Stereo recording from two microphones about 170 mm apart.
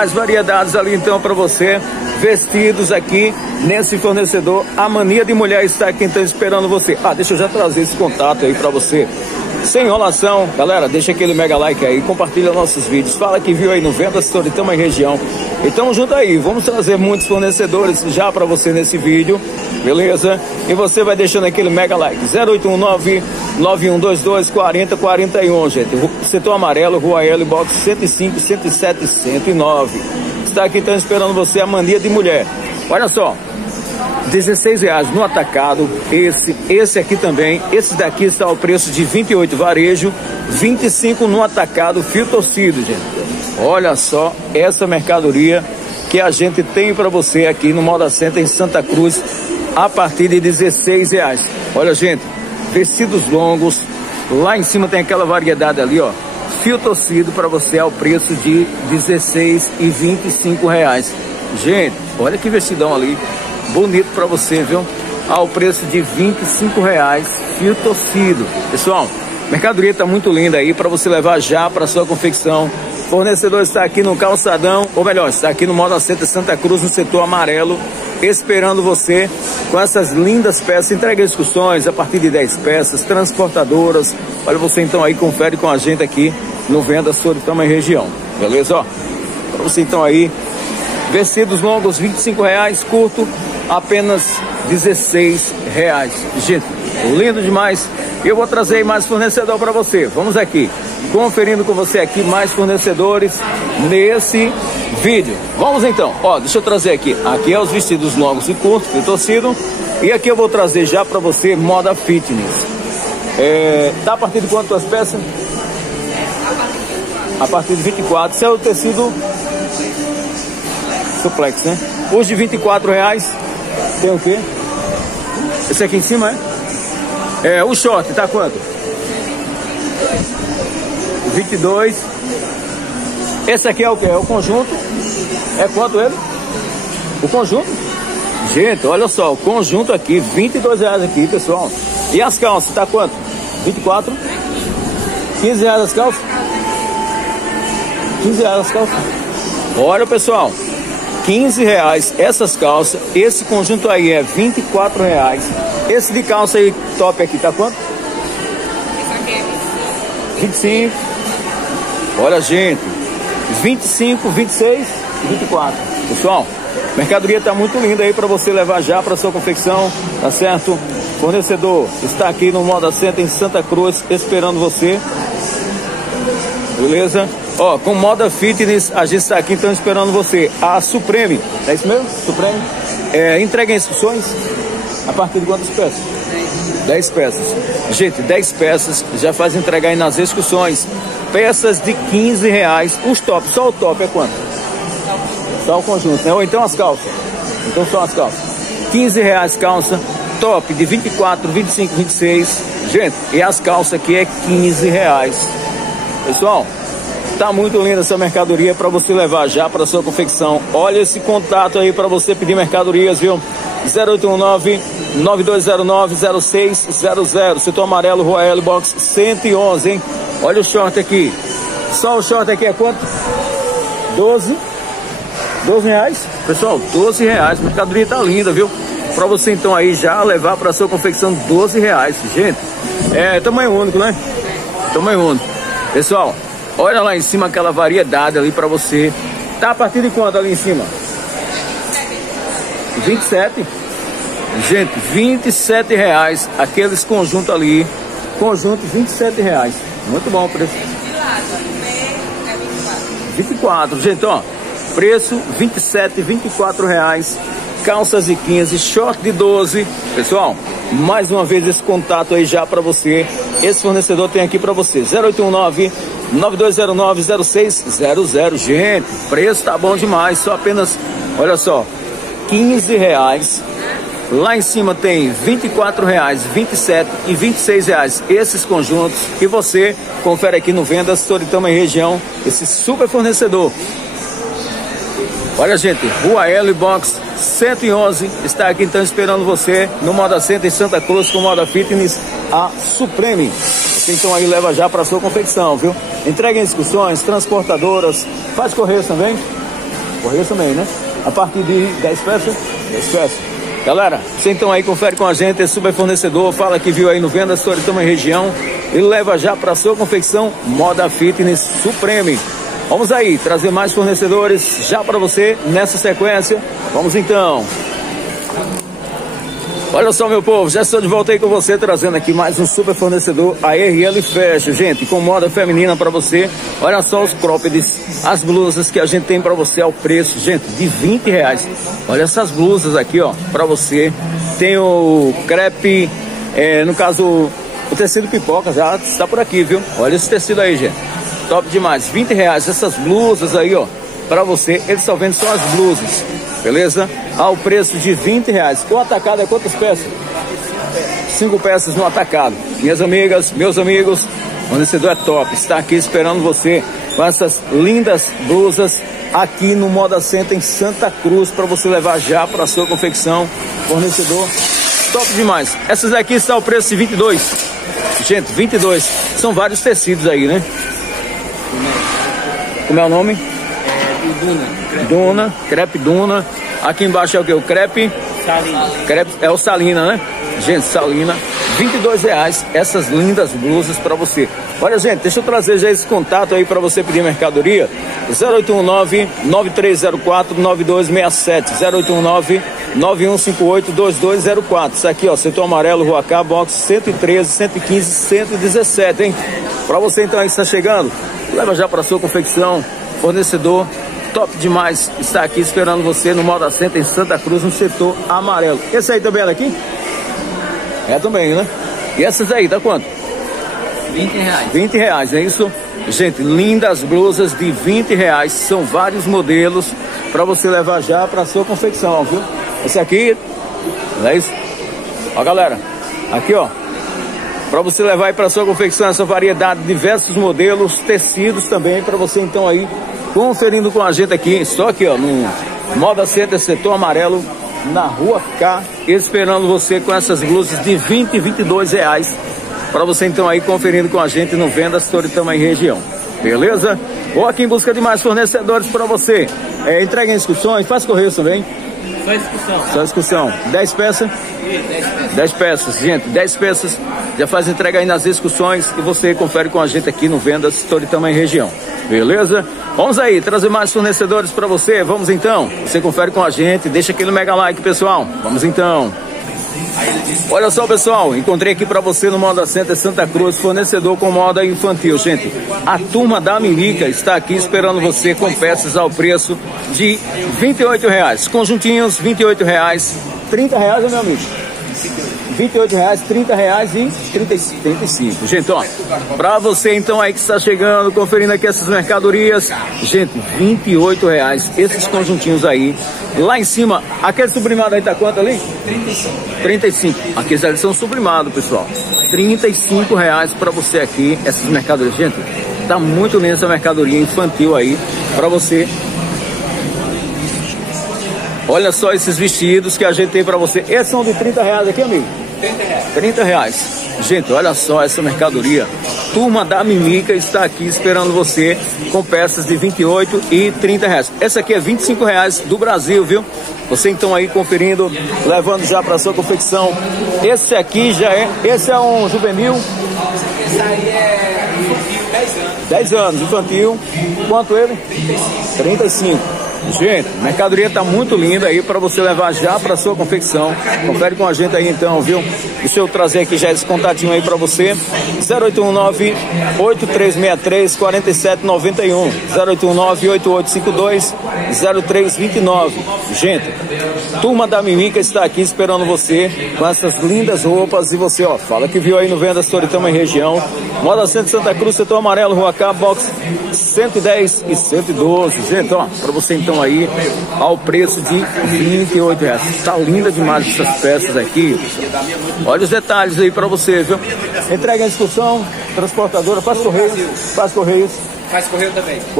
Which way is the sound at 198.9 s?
10° right (ahead or behind).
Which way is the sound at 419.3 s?
5° right (ahead or behind).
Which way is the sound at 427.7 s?
10° right (ahead or behind).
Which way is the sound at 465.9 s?
Centre (ahead or behind).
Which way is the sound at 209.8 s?
5° right (ahead or behind).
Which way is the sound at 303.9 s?
5° right (ahead or behind).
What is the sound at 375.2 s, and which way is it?
Speech, 10° left (ahead or behind).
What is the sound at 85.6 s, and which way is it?
Speech, 5° right (ahead or behind).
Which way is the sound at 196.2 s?
10° right (ahead or behind).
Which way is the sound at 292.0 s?
20° right (ahead or behind).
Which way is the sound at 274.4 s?
Centre (ahead or behind).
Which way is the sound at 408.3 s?
25° right (ahead or behind).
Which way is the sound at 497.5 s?
10° right (ahead or behind).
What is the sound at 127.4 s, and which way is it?
Speech, 5° right (ahead or behind).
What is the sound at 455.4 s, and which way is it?
Speech, 10° right (ahead or behind).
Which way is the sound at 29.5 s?
10° right (ahead or behind).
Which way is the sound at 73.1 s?
15° left (ahead or behind).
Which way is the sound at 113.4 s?
30° left (ahead or behind).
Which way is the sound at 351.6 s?
15° right (ahead or behind).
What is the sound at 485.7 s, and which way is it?
Speech, 20° right (ahead or behind).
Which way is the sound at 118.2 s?
10° right (ahead or behind).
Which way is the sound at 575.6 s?
Centre (ahead or behind).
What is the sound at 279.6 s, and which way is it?
Speech, centre (ahead or behind).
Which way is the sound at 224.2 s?
25° right (ahead or behind).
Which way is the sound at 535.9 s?
10° right (ahead or behind).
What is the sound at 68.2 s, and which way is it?
Speech, centre (ahead or behind).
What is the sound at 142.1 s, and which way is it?
Speech, 5° right (ahead or behind).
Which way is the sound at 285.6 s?
Centre (ahead or behind).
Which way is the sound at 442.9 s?
5° right (ahead or behind).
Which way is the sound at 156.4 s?
Centre (ahead or behind).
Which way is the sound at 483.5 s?
20° right (ahead or behind).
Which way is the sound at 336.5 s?
10° right (ahead or behind).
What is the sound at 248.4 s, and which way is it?
Speech, 20° right (ahead or behind).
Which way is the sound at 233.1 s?
5° right (ahead or behind).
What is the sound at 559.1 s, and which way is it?
Speech, 5° right (ahead or behind).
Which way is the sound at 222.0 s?
20° right (ahead or behind).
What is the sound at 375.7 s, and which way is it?
Speech, 10° right (ahead or behind).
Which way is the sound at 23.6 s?
10° right (ahead or behind).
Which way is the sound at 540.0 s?
10° right (ahead or behind).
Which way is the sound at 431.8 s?
25° right (ahead or behind).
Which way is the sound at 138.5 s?
10° right (ahead or behind).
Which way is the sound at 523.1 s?
Centre (ahead or behind).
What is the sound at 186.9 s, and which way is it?
Speech, 15° right (ahead or behind).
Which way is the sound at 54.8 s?
10° right (ahead or behind).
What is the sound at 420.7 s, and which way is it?
Speech, 25° right (ahead or behind).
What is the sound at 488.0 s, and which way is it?
Speech, 15° right (ahead or behind).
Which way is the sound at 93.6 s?
5° right (ahead or behind).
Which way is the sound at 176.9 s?
10° right (ahead or behind).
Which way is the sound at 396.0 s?
5° right (ahead or behind).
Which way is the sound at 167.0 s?
10° right (ahead or behind).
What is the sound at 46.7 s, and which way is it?
Speech, 10° right (ahead or behind).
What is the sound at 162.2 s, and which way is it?
Speech, centre (ahead or behind).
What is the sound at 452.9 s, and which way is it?
Speech, 15° right (ahead or behind).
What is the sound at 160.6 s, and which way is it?
Speech, 10° right (ahead or behind).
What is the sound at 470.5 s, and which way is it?
A man's voice, centre (ahead or behind).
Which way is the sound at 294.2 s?
10° right (ahead or behind).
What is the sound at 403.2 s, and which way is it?
Speech, centre (ahead or behind).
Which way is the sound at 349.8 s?
30° right (ahead or behind).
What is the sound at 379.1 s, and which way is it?
Speech, 5° right (ahead or behind).